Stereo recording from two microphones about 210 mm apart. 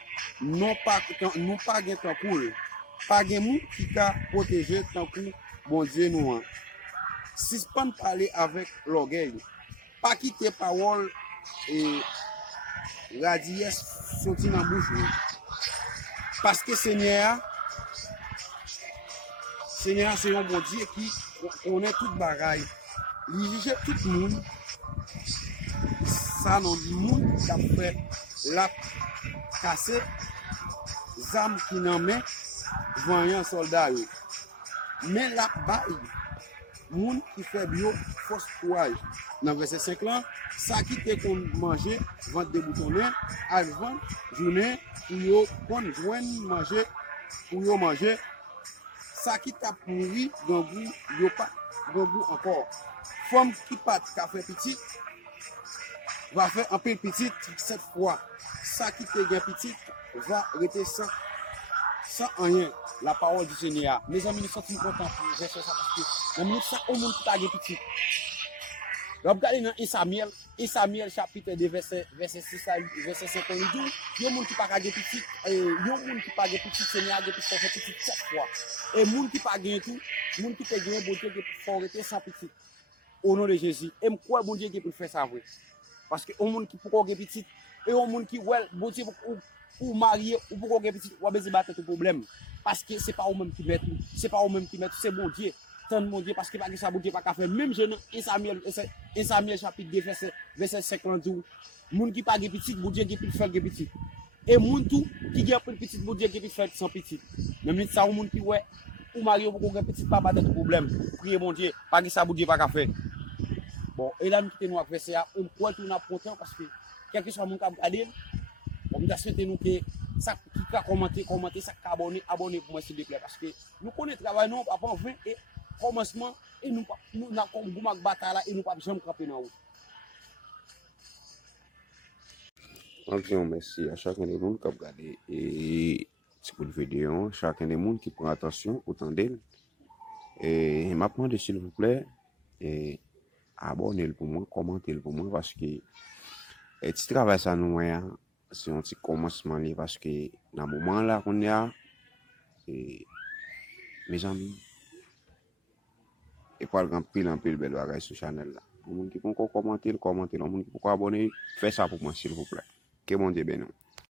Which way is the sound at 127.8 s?
25° left (ahead or behind).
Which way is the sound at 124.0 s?
25° left (ahead or behind).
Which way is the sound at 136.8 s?
15° left (ahead or behind).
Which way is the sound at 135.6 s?
25° left (ahead or behind).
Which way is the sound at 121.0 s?
25° left (ahead or behind).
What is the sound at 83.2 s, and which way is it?
Speech, 20° left (ahead or behind).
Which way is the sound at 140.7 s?
Centre (ahead or behind).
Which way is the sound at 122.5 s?
40° right (ahead or behind).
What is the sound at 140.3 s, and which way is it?
Speech, centre (ahead or behind).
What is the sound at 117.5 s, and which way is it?
Music, 25° left (ahead or behind).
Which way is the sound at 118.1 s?
40° right (ahead or behind).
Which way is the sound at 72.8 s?
45° right (ahead or behind).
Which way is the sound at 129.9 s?
45° right (ahead or behind).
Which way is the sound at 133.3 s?
20° left (ahead or behind).